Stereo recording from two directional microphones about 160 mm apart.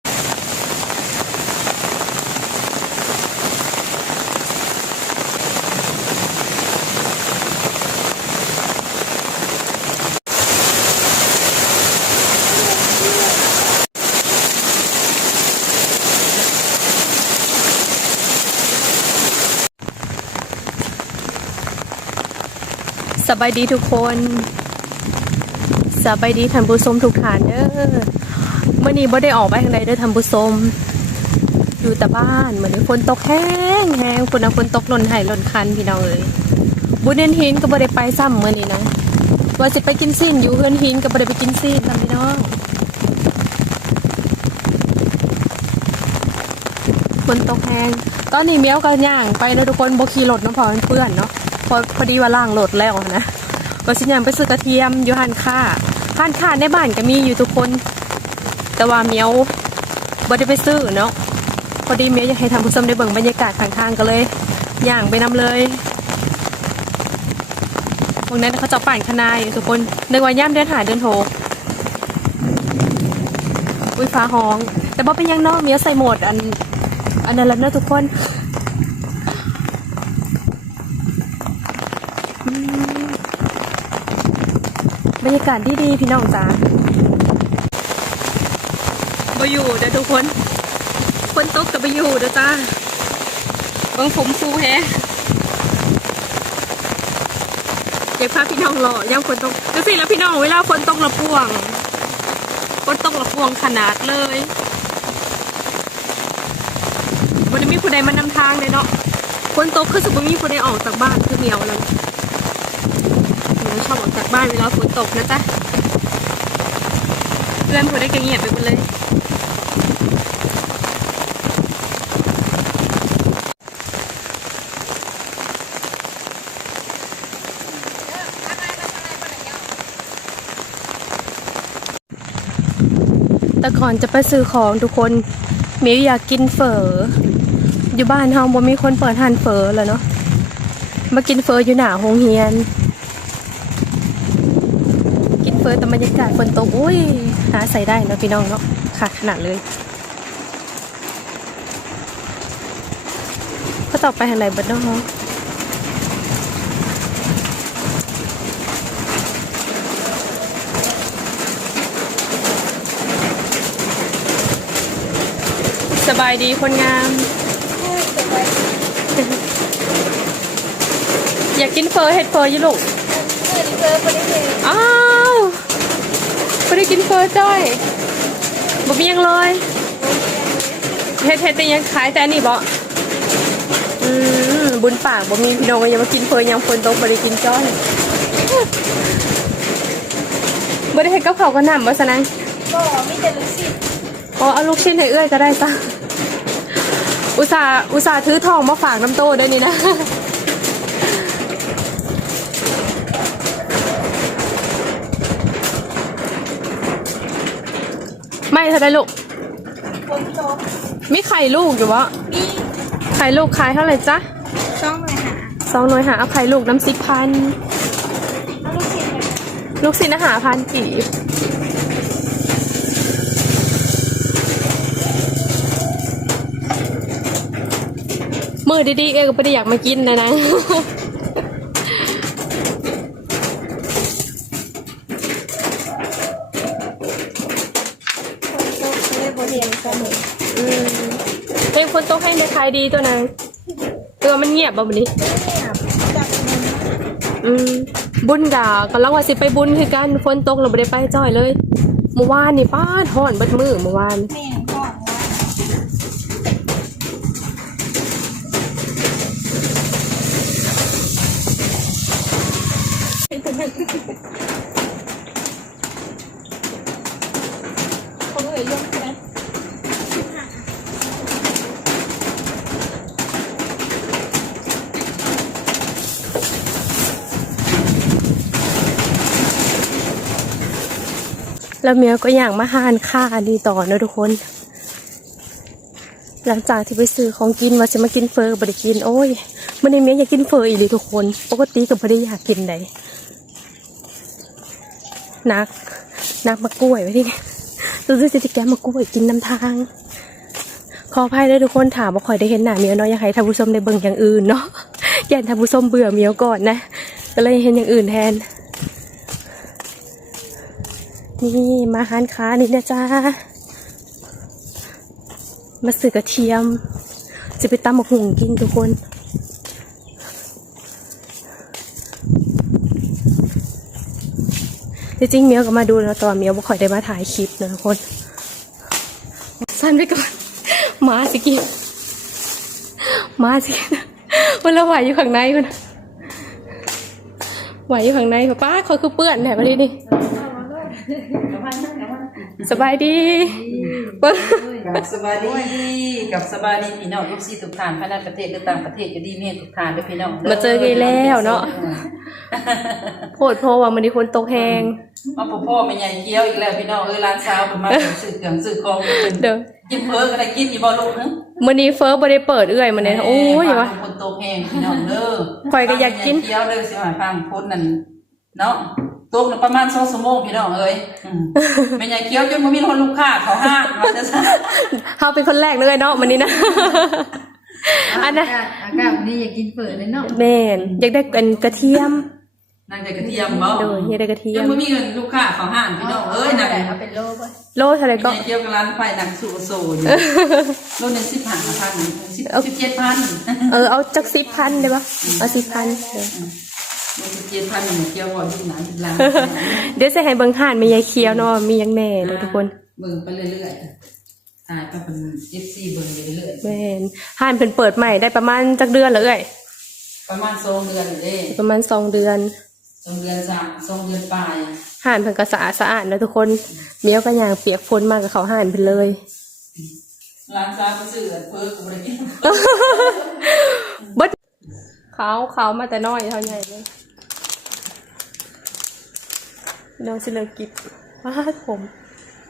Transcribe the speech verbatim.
สบายดีทุกคนสบายดีท่านผู้ชมทุกท่านเด้อเมื่อนี้บ่ได้ออกไปทางใดเด้อท่านผู้ชมอยู่แต่บ้านเหมือนฝนตกแห้งแห้งฝนฝนตกหล่นไห้หล่นคันพี่น้องเอ้ยบุญเดินหินก็บ่ได้ไปซ้ำเมื่อนี้นะว่าสิไปกินซีนอยู่เฮือนหินก็บ่ได้ไปกินซีนนำพี่น้องฝนตกแห้งตอนนี้เมี้ยวก็ย่างไปเลยทุกคนบ่ขี่รถเนาะพอเปื้อนเนาะพอพอดีว่าล่างรถแล้วนะก็สิยังไปซื้อกระเทียมอยู่หันค่าหันค่าในบ้านก็มีอยู่ทุกคนแต่ว่าเมียวบ่ได้ไปซื้อเนาะพอดีเมียวอยากให้ทำผู้ชมได้เบิ่งบรรยากาศข้างๆก็เลยย่างไปนำเลยพวกนั้นเขาจะปั่นขนายอยู่ทุกคนในวันย่ำเดินหาเดินโถอุ้ยฟ้าห้องแต่บ่เป็นยังนอกเมียวใส่โหมดอันอันนั้นแล้วนะทุกคนบรรยากาศดีๆพี่น้องจ้าไปอยู่เด้อทุกคนคนตกกับไปอยู่เด้อจ้าบังผมฟูแฮะเก็บภาพพี่น้องหล่อย่ำคนตกดูสิแล้วพี่น้องเวลาคนตกระพวงคนตกระพวงขนาดเลยวันนี้มีผู้ใดมานำทางเลยเนาะคนตกคือสมมติมีผู้ใดออกจากบ้านคือเมียวเลยชอบออกจากบ้านเวลาฝนตกนะจ๊ะเพื่อนผู้ได้เงียบไปหมดเลยแต่ก่อนจะไปซื้อของทุกคนเมย์อยากกินเฝออยู่บ้านเฮาบ่มีคนเปิดร้านเฝอแล้วเนาะมากินเฝออยู่หน้าโรงเรียนเฟิร์สแต่บรรยากาศฝนตกอุ้ยหาใส่ได้เนาะพี่น้องเนาะขาดขนาดเลยก็ต่อไปทางไหนบ้างเนาะสบายดีคนงามอยากกินเฟอร์เห็ดเฟอร์ยี่ลูกอ้าวไม่ได้กินเฟอร์จ้อยบ่มียังเลยเฮ็ดเฮ็ดแต่ยังขายแต่อันนี้บ่อืมบุญปากบ่มีพี่น้องยังมากินเฟอร์ยังคนตกบ่ได้กินจ้อยบ่ได้เฮ็ดกับข้าวกับน้ำบ่ซะนะก็มีแต่ลูกชิ้นอ๋อเอาลูกชิ้นให้เอื้อยก็ได้จ้ะอุตส่าห์อุตส่าห์ถือทองมาฝากน้ำโตด้วยนี่นะไม่เท่าไรลูกมีไข่ลูกอยู่วะมีไข่ลูกขายเท่าไหร่จ๊ะสองหน่วยหาสองหน่วยหาเอาไข่ลูกน้ำสิบพันลูกศิลป์อาหารพันกีบมือดีๆเองก็ไม่ได้อยากมากินเลยนะ คนตกไม่บ่เห็นกันอืมเพลงคนตกให้ในขายดีตัวนั้นตัวมันเงียบบ่บัดนี้อืมบุญกะกำลังว่าสิไปบุญคือกันฝนตกเราบ่ได้ไปจ้อยเลยเมื่อวานนี่ป้าฮ้อนเบิดมื้อเมื่อวานแม่ฮ้อนเขาเลยยกแค่แล้วเมียก็อย่างมาหานค่าดีต่อนะทุกคนหลังจากที่ไปซื้อของกินว่าจะมากินเฟอร์บ่ได้กินโอ้ยมื้อนี้เมียอยากกินเฟอร์อีกเลยทุกคนปกติก็บ่ได้อยากกินใดนักนักมะกล้วยไว้ที่นี่รู้สึกจะแกมะกล้วยกินน้ำทางขออภัยด้วยทุกคนถามว่าคอยได้เห็นหน้าเมียเนาะอยากให้ท่านผู้ชมได้เบิ่งอย่างอื่นเนาะอย่าท่านผู้ชมเบื่อเมียก่อนนะก็เลยเห็นอย่างอื่นแทนนี่มาหานค้านี่นะจ๊ะมาซื้อกระเทียมจะไปตำหมกหุ่งกินทุกคนจริงๆเมียวก็มาดูแล้วตอนเมียวบ่ค่อยได้มาถ่ายคลิปนะทุกคนสั้นไปก่อนมาสิกินมาสิมันละไหวอยู่ข้างในคุณไหวอยู่ข้างในป้าเขาคือเปื้อนแถบนี้นี่สบายดีกับสบายดีกับสบายดีพี่น้องทุกสิ่งทุกทางภายในประเทศหรือต่างประเทศจะดีเมียทุกทางด้วยพี่น้องมาเจอกันแล้วเนาะโหดโพว่ามันมีคนตกแหงเอาพ่อไม่ใหญ่เกี้ยวอีกแล้วพี่น้องเออร้านเช้าเป็นมาสื่อเกี่ยงสื่อคลองเด้อกินเฟอร์อะไรกินอยู่บ่ลูกนึงมื้อนี้เฟอร์บ่ได้เปิดเอื้อยมื้อนี้โอ้ยว่าคนตกแหงพี่น้องเด้อข่อยก็อยากกินเกี้ยวเด้อสิว่าฟังโพสนั่นเนาะตกประมาณสองชั่วโมงพี่น้องเอ้ยไม่ใหญ่เกี้ยวจนมันมีคนลูกค้าเขาห้างมันจะเขาเป็นคนแรกเลยเนาะมันนี้นะอันนั้นอากาศนี้อยากกินเปิดเลยเนาะแม่นอยากได้เป็นกระเทียมนั่งแต่กระเทียมบ่โดยอยากได้กระเทียมจนมันมีเงินลูกค้าเขาห้างพี่น้องเอ้ยนั่นเขาเป็นโลป่ะโลเท่าไรก็ไม่ใหญ่เกี้ยวกับร้านไฟดังสูโซอยู่โลหนึ่งสิบห้าพันสิบสิบเจ็ดพันเออเอาจักสิบพันได้ปะเอาสิบพันเย็นพันหนึ่งเคี้ยวก่อนที่ไหนที่ร้านเดี๋ยวจะให้เบิ้งห่านไม่ยายเคี้ยวเนาะมียังแน่เลยทุกคนเบิ้งไปเรื่อยๆตายก็เป็นเอฟซีเบิ้งไปเรื่อยๆเป็นห่านเป็นเปิดใหม่ได้ประมาณจักเดือนเลยประมาณสองเดือนเลยประมาณสองเดือนสองเดือนสามสองเดือนปลายห่านเพิ่งกระสะอาดสะอาดนะทุกคนเมี้ยวกันอย่างเปียกฝนมากกับเขาห่านไปเลยร้านซาก็ซื้อเพิ่มกับอะไรกินบัดเขาเขามาแต่น้อยเท่าใหญ่เลยน้องสิเลกิบว้าผม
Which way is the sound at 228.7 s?
35° right (ahead or behind).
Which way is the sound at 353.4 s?
5° right (ahead or behind).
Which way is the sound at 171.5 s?
5° right (ahead or behind).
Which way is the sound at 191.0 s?
10° right (ahead or behind).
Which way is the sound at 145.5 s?
10° right (ahead or behind).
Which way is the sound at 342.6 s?
10° right (ahead or behind).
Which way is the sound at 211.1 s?
25° right (ahead or behind).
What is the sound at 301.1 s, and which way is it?
A woman's voice, 5° right (ahead or behind).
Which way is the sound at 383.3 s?
Centre (ahead or behind).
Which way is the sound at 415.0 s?
5° right (ahead or behind).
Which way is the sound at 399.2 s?
10° right (ahead or behind).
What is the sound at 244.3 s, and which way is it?
Speech, 30° right (ahead or behind).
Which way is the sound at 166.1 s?
5° right (ahead or behind).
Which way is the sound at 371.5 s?
15° right (ahead or behind).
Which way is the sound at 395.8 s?
Centre (ahead or behind).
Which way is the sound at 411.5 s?
30° right (ahead or behind).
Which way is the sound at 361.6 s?
Centre (ahead or behind).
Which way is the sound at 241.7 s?
30° right (ahead or behind).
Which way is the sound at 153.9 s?
10° left (ahead or behind).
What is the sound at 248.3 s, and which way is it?
A woman's voice, 20° right (ahead or behind).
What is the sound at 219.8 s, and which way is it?
A woman's voice, 15° right (ahead or behind).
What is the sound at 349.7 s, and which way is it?
A woman's voice, 5° right (ahead or behind).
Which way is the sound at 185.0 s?
15° right (ahead or behind).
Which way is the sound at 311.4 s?
15° right (ahead or behind).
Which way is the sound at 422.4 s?
20° right (ahead or behind).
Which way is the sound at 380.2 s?
10° right (ahead or behind).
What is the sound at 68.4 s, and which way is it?
Speech, centre (ahead or behind).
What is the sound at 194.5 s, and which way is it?
A woman's voice, centre (ahead or behind).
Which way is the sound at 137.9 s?
10° left (ahead or behind).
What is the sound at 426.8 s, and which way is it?
Cash register, 25° left (ahead or behind).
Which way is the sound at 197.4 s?
10° right (ahead or behind).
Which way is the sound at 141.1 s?
Centre (ahead or behind).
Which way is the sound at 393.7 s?
15° right (ahead or behind).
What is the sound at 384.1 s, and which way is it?
A woman's voice, 10° right (ahead or behind).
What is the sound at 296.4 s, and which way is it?
A woman's voice, 15° right (ahead or behind).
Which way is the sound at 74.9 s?
20° right (ahead or behind).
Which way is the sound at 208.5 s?
10° right (ahead or behind).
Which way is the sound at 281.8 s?
10° right (ahead or behind).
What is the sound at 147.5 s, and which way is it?
Speech, 10° right (ahead or behind).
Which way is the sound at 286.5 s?
15° right (ahead or behind).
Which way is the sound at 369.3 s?
Centre (ahead or behind).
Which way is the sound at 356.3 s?
10° right (ahead or behind).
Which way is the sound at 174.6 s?
5° right (ahead or behind).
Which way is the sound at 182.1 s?
5° right (ahead or behind).